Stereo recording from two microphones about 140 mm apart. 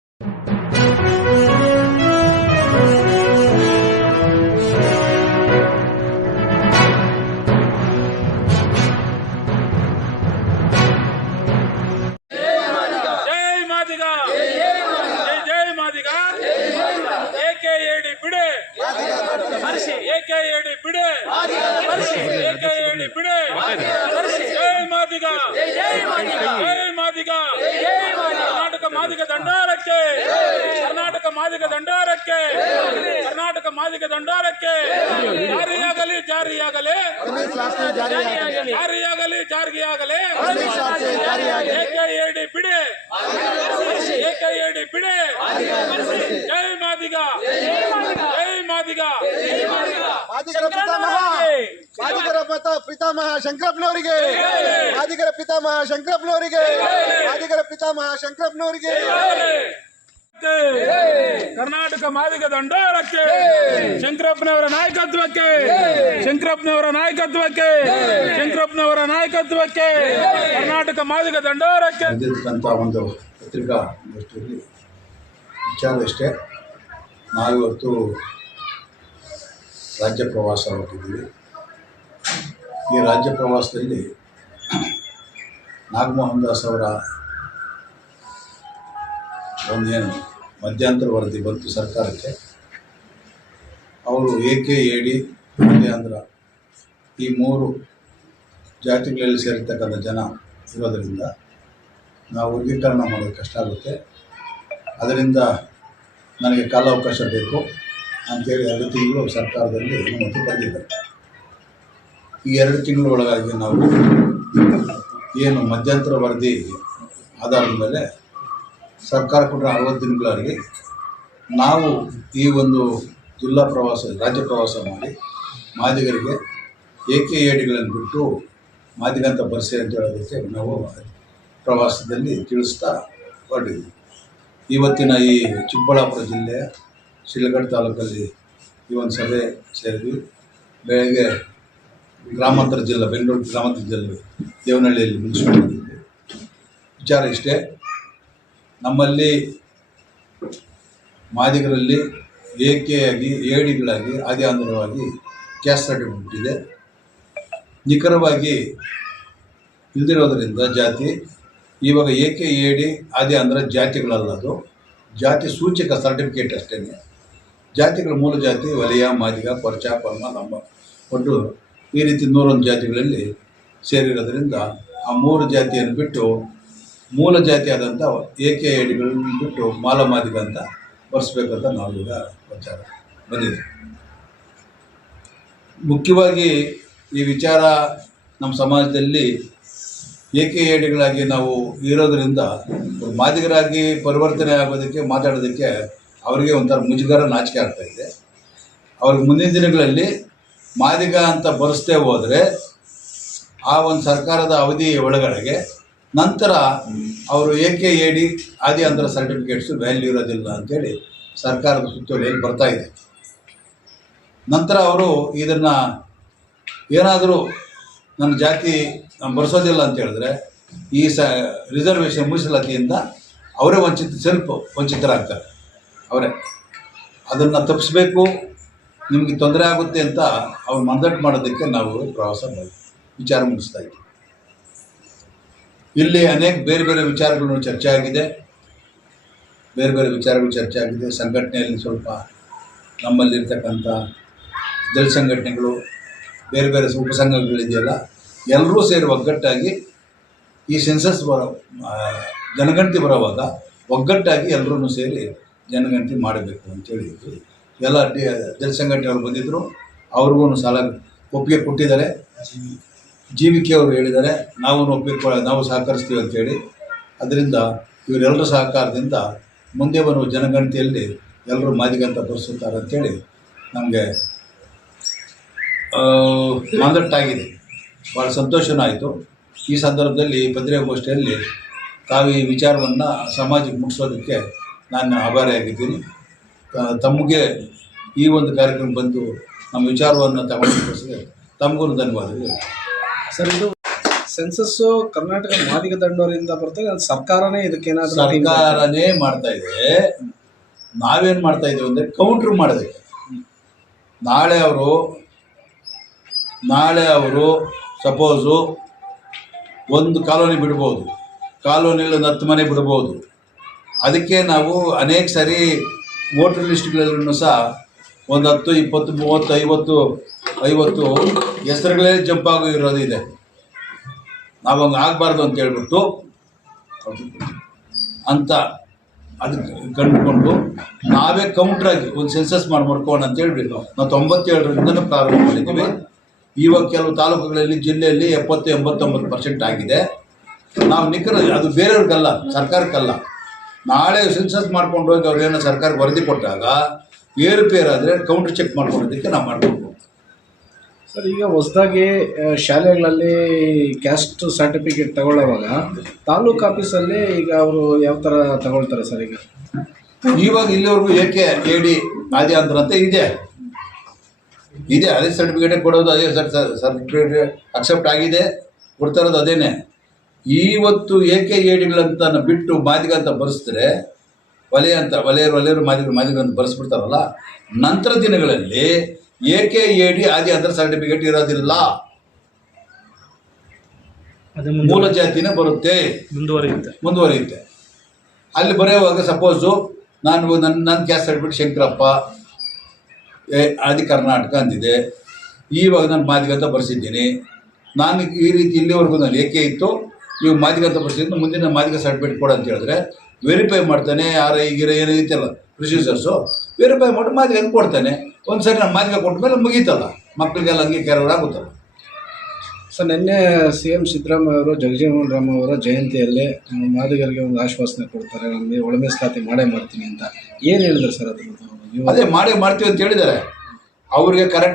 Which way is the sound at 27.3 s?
15° left (ahead or behind).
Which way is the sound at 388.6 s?
5° left (ahead or behind).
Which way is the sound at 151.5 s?
40° left (ahead or behind).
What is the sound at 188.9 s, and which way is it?
A man's voice, 5° left (ahead or behind).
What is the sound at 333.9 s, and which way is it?
Speech, 50° left (ahead or behind).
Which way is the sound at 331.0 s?
5° left (ahead or behind).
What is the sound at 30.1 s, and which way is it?
Speech, 10° left (ahead or behind).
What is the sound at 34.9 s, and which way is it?
Speech, 15° left (ahead or behind).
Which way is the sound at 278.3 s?
5° left (ahead or behind).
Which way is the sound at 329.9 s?
5° left (ahead or behind).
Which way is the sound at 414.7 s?
55° right (ahead or behind).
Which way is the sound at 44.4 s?
55° left (ahead or behind).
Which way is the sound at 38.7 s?
20° left (ahead or behind).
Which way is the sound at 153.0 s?
Centre (ahead or behind).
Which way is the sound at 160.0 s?
Centre (ahead or behind).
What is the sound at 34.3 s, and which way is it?
A man's voice, 55° left (ahead or behind).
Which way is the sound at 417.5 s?
55° right (ahead or behind).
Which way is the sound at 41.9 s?
60° left (ahead or behind).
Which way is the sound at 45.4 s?
20° left (ahead or behind).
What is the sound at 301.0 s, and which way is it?
A man's voice, 5° left (ahead or behind).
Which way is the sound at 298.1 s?
5° left (ahead or behind).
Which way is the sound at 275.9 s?
5° left (ahead or behind).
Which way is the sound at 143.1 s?
5° left (ahead or behind).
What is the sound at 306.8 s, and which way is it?
Speech, 5° left (ahead or behind).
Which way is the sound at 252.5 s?
5° left (ahead or behind).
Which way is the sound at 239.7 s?
5° left (ahead or behind).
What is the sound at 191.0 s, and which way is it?
A man's voice, 5° left (ahead or behind).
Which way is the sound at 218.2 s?
5° left (ahead or behind).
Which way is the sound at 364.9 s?
5° left (ahead or behind).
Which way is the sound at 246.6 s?
5° left (ahead or behind).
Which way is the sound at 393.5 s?
10° left (ahead or behind).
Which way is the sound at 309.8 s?
5° left (ahead or behind).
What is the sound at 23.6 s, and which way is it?
Crowd, 15° left (ahead or behind).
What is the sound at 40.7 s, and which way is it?
Speech, 20° left (ahead or behind).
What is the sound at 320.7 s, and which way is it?
Speech, 50° left (ahead or behind).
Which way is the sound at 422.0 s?
10° left (ahead or behind).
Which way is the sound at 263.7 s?
10° left (ahead or behind).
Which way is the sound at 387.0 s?
5° left (ahead or behind).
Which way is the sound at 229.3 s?
5° left (ahead or behind).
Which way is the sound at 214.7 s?
5° left (ahead or behind).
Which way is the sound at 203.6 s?
5° left (ahead or behind).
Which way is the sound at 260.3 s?
5° left (ahead or behind).